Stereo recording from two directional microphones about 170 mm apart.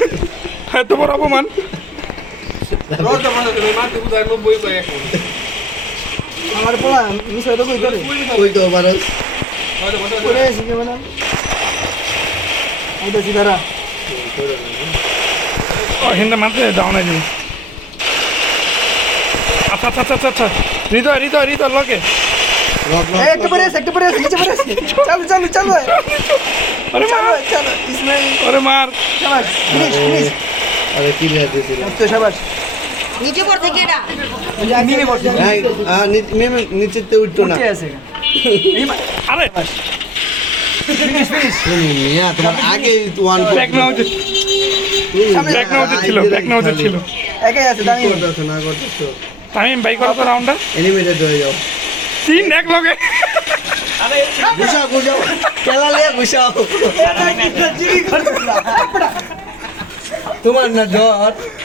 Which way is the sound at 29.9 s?
Centre (ahead or behind).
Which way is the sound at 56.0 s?
40° left (ahead or behind).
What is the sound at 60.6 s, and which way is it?
Speech, 65° left (ahead or behind).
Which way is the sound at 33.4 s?
80° right.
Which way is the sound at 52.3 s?
5° right (ahead or behind).